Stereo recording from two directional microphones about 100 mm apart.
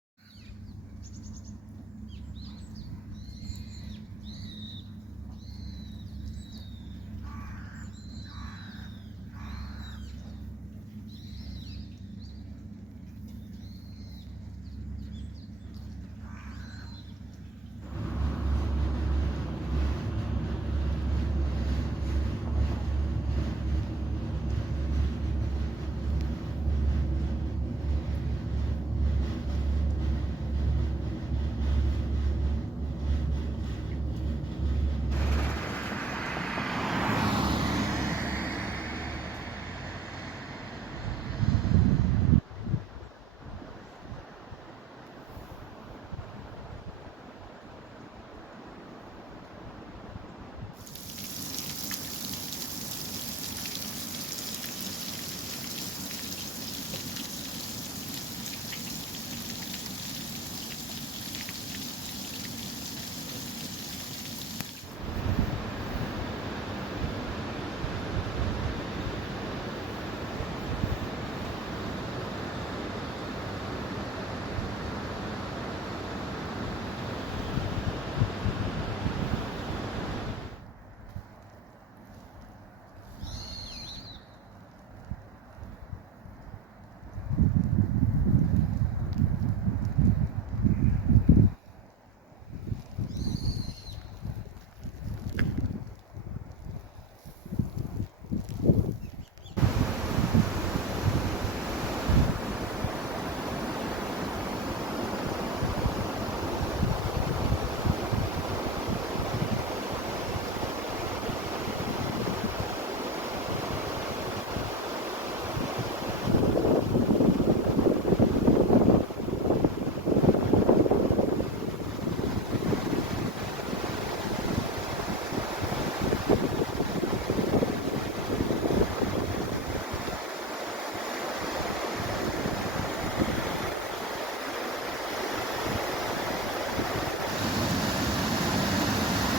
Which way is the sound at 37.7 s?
30° right (ahead or behind).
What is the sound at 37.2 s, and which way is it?
Vehicle, 55° right (ahead or behind).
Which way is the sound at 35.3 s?
15° left (ahead or behind).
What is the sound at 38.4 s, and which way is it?
Vehicle, 20° left (ahead or behind).